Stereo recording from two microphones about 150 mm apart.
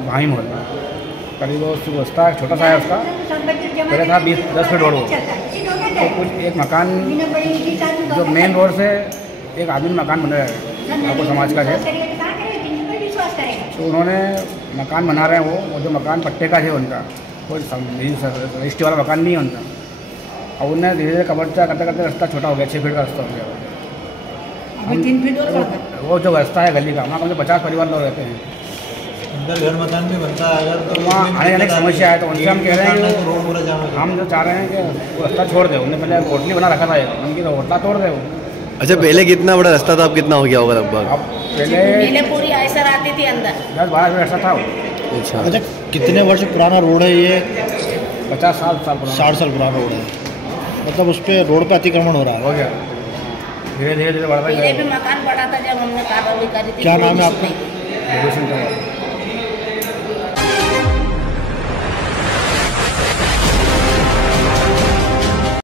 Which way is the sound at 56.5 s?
75° left (ahead or behind).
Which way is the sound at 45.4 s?
85° left.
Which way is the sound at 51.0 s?
70° left (ahead or behind).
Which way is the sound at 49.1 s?
75° left (ahead or behind).